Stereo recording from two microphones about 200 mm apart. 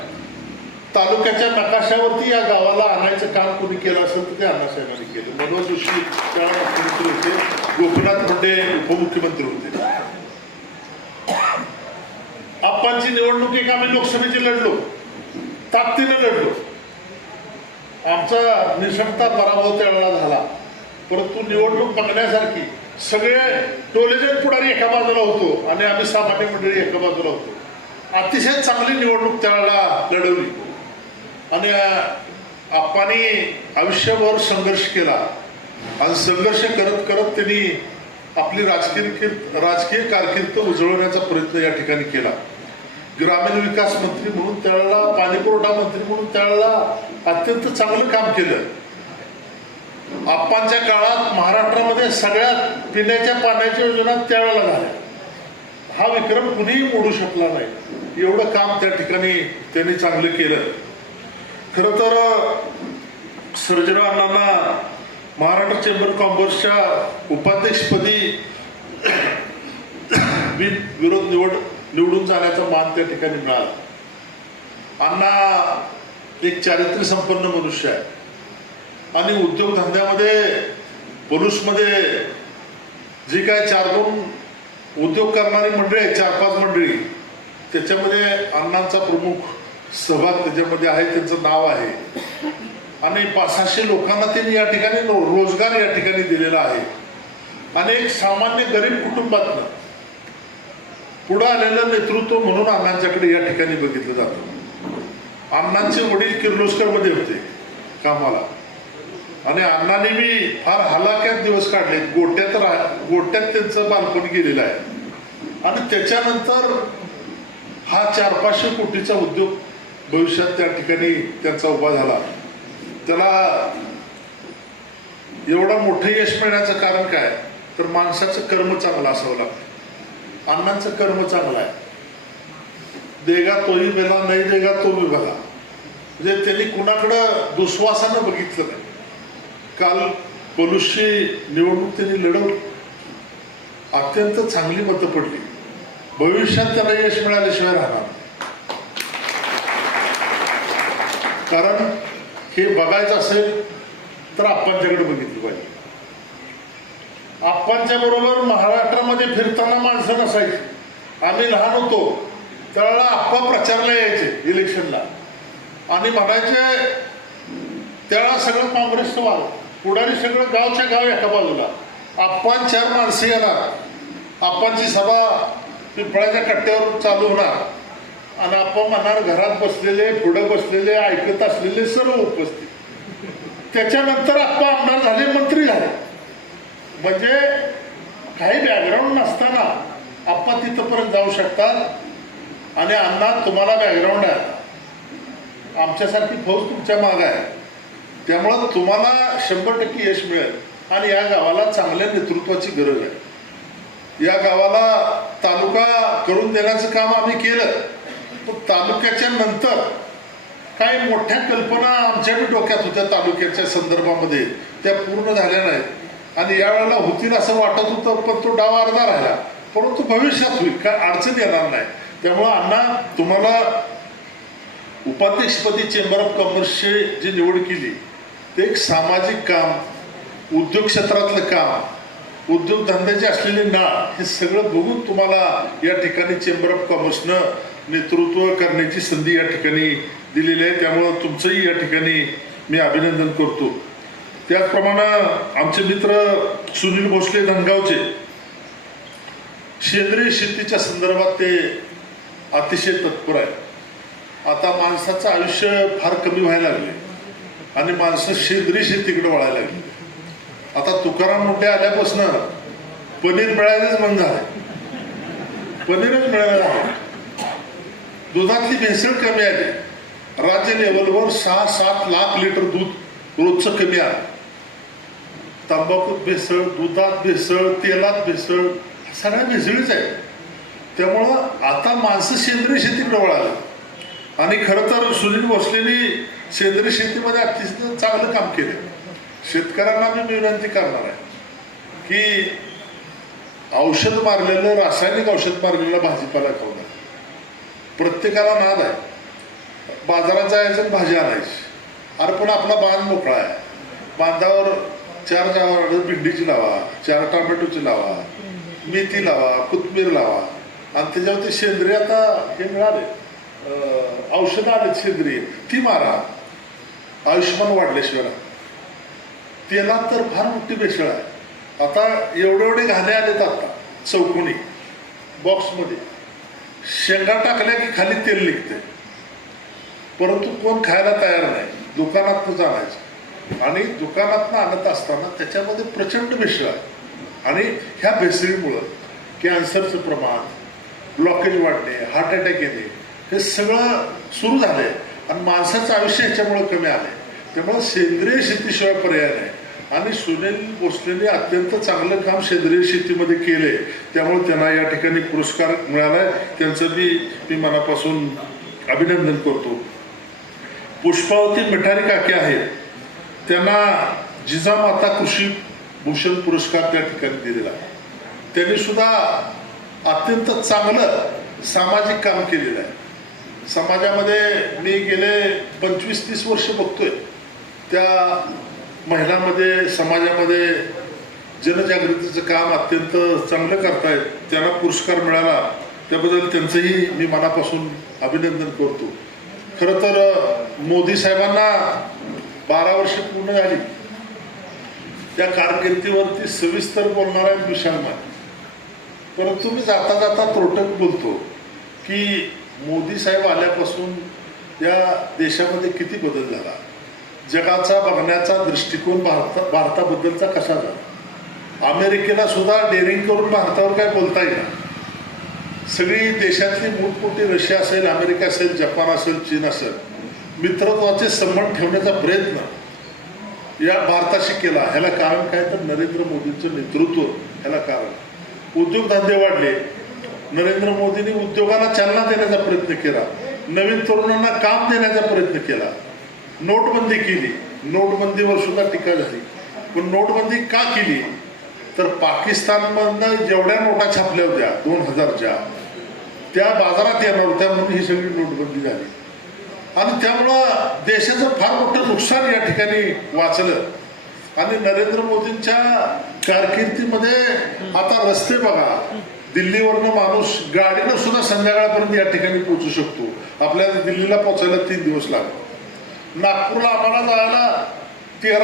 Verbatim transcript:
तालुक्याच्या नकाशावरती या गावाला आणायचं काम कोणी केलं असेल तर ते अण्णासाहेबांनी केलं. मनोज जोशी त्यावेळेला मुख्यमंत्री होते, गोपीनाथ मुंडे उपमुख्यमंत्री होते. आप्पांची निवडणूक एक आम्ही लोकसभेची लढलो, ताकदीनं लढलो. आमचा निसटता पराभव त्यावेळेला झाला, परंतु निवडणूक बघण्यासारखी सगळे टोलेजन पुढारी एका बाजूला होतो आणि आम्ही सामान्य मंडळी एका बाजूला होतो. अतिशय चांगली निवडणूक त्यावेळेला लढवली आणि आप्पांनी आयुष्यभर संघर्ष केला आणि संघर्ष करत करत त्यांनी आपली राजकीय राजकीय कारकीर्द उजळवण्याचा प्रयत्न या ठिकाणी केला. ग्रामीण विकास मंत्री म्हणून त्यावेळेला, पाणीपुरवठा मंत्री म्हणून त्यावेळेला अत्यंत चांगलं काम केलं. आप्पांच्या काळात महाराष्ट्रामध्ये सगळ्यात पिण्याच्या पाण्याच्या योजना त्यावेळेला झाल्या. हा विक्रम कुणीही मोडू शकला नाही, एवढं काम त्या ठिकाणी त्यांनी चांगलं केलं. खरं तर सर्जेराव अण्णांना महाराष्ट्र चेंबर ऑफ कॉमर्सच्या उपाध्यक्षपदी बिनविरोध निवड निवडून जाण्याचा मान त्या ठिकाणी मिळाला. अण्णा एक चारित्र्य संपन्न मनुष्य आहे आणि उद्योगधंद्यामध्ये पोलीसमध्ये जी काय चार दोन उद्योग करणारी मंडळी आहे, चार पाच मंडळी, त्याच्यामध्ये अण्णांचा प्रमुख सहभाग त्याच्यामध्ये आहे, त्यांचं नाव आहे आणि पाच सहाशे लोकांना त्यांनी या ठिकाणी रोजगार या ठिकाणी दिलेला आहे. आणि एक सामान्य गरीब कुटुंबातनं पुढे आलेलं नेतृत्व म्हणून अण्णांच्याकडे या ठिकाणी बघितलं जातं. अण्णांचे वडील किर्लोस्करमध्ये होते कामाला आणि अण्णांनी मी फार हलाख्यात दिवस काढले. गोट्यात रा गोट्यात त्यांचं बालपण गेलेलं आहे आणि त्याच्यानंतर हा चार पाचशे कोटीचा उद्योग भविष्यात त्या ठिकाणी त्यांचा उभा झाला. त्याला एवढं मोठं यश मिळण्याचं कारण काय तर माणसाचं कर्म चांगलं असावं लागतं. अण्णांचं कर्म चांगलं आहे. देगा तोही बेला, नाही देगा तो बी बघा. म्हणजे त्यांनी कुणाकडं दुस्वासानं बघितलं नाही. काल पोलीसची निवडणूक त्यांनी लढवली, अत्यंत चांगली मतं पडली. भविष्यात त्याला यश मिळाल्याशिवाय राहणार, कारण हे बघायचं असेल तर आप्पांच्याकडे बघितलं पाहिजे. आप्पांच्या बरोबर महाराष्ट्रामध्ये फिरताना माणसं नसायची. आम्ही लहान होतो त्यावेळेला आप्पा प्रचारला यायचे इलेक्शनला आणि म्हणायचे, त्यावेळेला सगळं काँग्रेसचं वार, पुढारी सगळं गावच्या गाव एका बाजूला, आप्पां चार माणसं येणार, आप्पांची सभा पिंपळाच्या कट्ट्यावर चालू होणार आणि आप्पा म्हणणार घरात बसलेले, पुढे बसलेले, ऐकत असलेले सर्व उपस्थित. त्याच्यानंतर आप्पा आमदार झाले, मंत्री झाले. म्हणजे काही बॅकग्राऊंड नसताना आप्पा तिथंपर्यंत जाऊ शकतात. आणि अण्णा तुम्हाला बॅकग्राऊंड आहे, आमच्यासारखी फौज तुमच्या मागे आहे, त्यामुळं तुम्हाला शंभर टक्के यश मिळेल. आणि या गावाला चांगल्या नेतृत्वाची गरज आहे. या गावाला तालुका करून देण्याचं काम आम्ही केलं, पण तालुक्याच्या नंतर काही मोठ्या कल्पना आमच्या बी डोक्यात होत्या तालुक्याच्या संदर्भामध्ये, त्या पूर्ण झाल्या नाहीत. आणि यावेळेला होतील असं वाटत होतं, पण तो डाव अर्धा राहिला. परंतु भविष्यात होईल, काय अडचण येणार नाही. त्यामुळं अण्णा तुम्हाला उपाध्यक्षपदी चेंबर ऑफ कॉमर्सची जी निवड केली ते एक सामाजिक काम, उद्योग क्षेत्रातलं काम, उद्योगधंद्याचे असलेले नाळ, हे सगळं बघून तुम्हाला या ठिकाणी चेंबर ऑफ कॉमर्सनं नेतृत्व करण्याची संधी या ठिकाणी दिलेली आहे. त्यामुळं तुमचंही या ठिकाणी मी अभिनंदन करतो. त्याचप्रमाणे आमचे मित्र सुनील भोसले धनगावचे, सेंद्रिय शेतीच्या संदर्भात ते अतिशय तत्पर आहे. आता माणसाचं आयुष्य फार कमी व्हायला लागले आणि माणसं सेंद्रिय शेतीकडे वळायला लागली. आता तुकाराम मोठे आल्यापासून पनीर मिळायलाच बंद झालं, पनीरच मिळायला आहे. दुधातली भेसळ कमी आली. राज्य लेवलवर सहा सात लाख लिटर दूध रोजचं कमी आलं. तंबाखूत भेसळ, दुधात भेसळ, तेलात भेसळ, सगळ्या भेसळीच आहे. त्यामुळं आता माणसं सेंद्रिय शेतीकडे वळाली. आणि खरं तर सुनील भोसलेंनी सेंद्रिय शेतीमध्ये अतिशय चांगलं काम केलं. शेतकऱ्यांना मी विनंती करणार आहे की औषध मारलेलं, रासायनिक औषध मारलेलं भाजीपाला खाऊ नये. प्रत्येकाला नाद आहे बाजारात जायचं आणि भाजी आणायची. अरे पण आपला बांध मोकळा आहे, बांधावर चार झाड भेंडीची लावा, चार टोमॅटोची लावा, मेथी लावा, कोथिंबीर लावा आणि त्याच्यावरती सेंद्रिय आता हे मिळाले, औषधं आलेत सेंद्रिय, ती मारा. आयुष्यमान वाढल्याशिवाय तेलात तर फार मोठी भेसळ आहे. आता एवढे एवढे घाणे आलेत आता चौकोनी बॉक्समध्ये, शेंगा टाकल्या की खाली तेल निघते, परंतु कोण खायला तयार नाही. दुकानातनं जाणायचं आणि दुकानातनं आणत असताना त्याच्यामध्ये प्रचंड भेसळ आहे. आणि ह्या भेसळीमुळं कॅन्सरचं प्रमाण, ब्लॉकेज वाढणे, हार्ट अटॅक येणे, हे सगळं सुरू झालं आहे. आणि माणसाचं आयुष्य ह्याच्यामुळं कमी आलं आहे. त्यामुळं सेंद्रिय शेतीशिवाय पर्याय नाही. आणि सुनील भोसलेंनी अत्यंत चांगलं काम सेंद्रिय शेतीमध्ये केले, त्यामुळे त्यांना या ठिकाणी पुरस्कार मिळाला आहे. त्यांचं बी मी मनापासून अभिनंदन करतो. पुष्पावती मिठारी काकी आहेत, त्यांना जिजामाता कृषी भूषण पुरस्कार त्या ठिकाणी दिलेला आहे. त्यांनी सुद्धा अत्यंत चांगलं सामाजिक काम केलेलं आहे. समाजामध्ये मी गेले पंचवीस तीस वर्ष बघतोय त्या महिलांमध्ये, समाजामध्ये जनजागृतीचं काम अत्यंत चांगलं करतायत. त्यांना पुरस्कार मिळाला त्याबद्दल त्यांचंही मी मनापासून अभिनंदन करतो. खरं तर मोदी साहेबांना बारा वर्ष पूर्ण झाली. त्या कारकिर्दीवरती सविस्तर बोलणार आहे विशाल मान, परंतु मी जाता जाता तोटक बोलतो की मोदी साहेब आल्यापासून या देशामध्ये किती बदल झाला. जगाचा बघण्याचा दृष्टिकोन भारता भारताबद्दलचा कसा झाला. अमेरिकेला सुद्धा डेअरिंग करून भारतावर काय बोलता येईल. सगळी देशातली मोठमोठी रशिया असेल, अमेरिका असेल, जपान असेल, चीन असेल, मित्रत्वाचे संबंध ठेवण्याचा प्रयत्न या भारताशी केला. ह्याला कारण काय तर नरेंद्र मोदींचं नेतृत्व ह्याला कारण. उद्योगधंदे वाढले, नरेंद्र मोदींनी उद्योगाला चालना देण्याचा प्रयत्न केला, नवीन तरुणांना काम देण्याचा प्रयत्न केला. नोटबंदी केली, नोटबंदीवर सुद्धा टीका झाली. पण नोटबंदी का केली तर पाकिस्तानमधनं जेवढ्या नोटा छापल्या होत्या दोन हजारच्या त्या बाजारात येणार होत्या म्हणून ही सगळी नोटबंदी झाली. आणि त्यामुळं देशाचं फार मोठं नुकसान या ठिकाणी वाचलं. आणि नरेंद्र मोदींच्या कारकिर्दीमध्ये आता रस्ते बघा, दिल्लीवरनं माणूस गाडीनं सुद्धा संध्याकाळपर्यंत या ठिकाणी पोहोचू शकतो. आपल्याला दिल्लीला पोहोचायला तीन दिवस लागतात. नागपूरला आम्हाला जायला तेरा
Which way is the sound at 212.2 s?
45° left (ahead or behind).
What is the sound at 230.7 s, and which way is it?
A man's voice, 50° left (ahead or behind).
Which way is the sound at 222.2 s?
45° left (ahead or behind).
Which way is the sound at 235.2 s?
45° left (ahead or behind).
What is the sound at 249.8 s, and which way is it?
A man's voice, 45° left (ahead or behind).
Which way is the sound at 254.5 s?
45° left (ahead or behind).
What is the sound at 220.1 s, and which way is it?
A man's voice, 50° left (ahead or behind).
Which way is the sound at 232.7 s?
45° left (ahead or behind).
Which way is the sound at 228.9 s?
45° left (ahead or behind).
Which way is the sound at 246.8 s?
45° left (ahead or behind).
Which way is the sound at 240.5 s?
50° left (ahead or behind).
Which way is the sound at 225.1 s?
45° left (ahead or behind).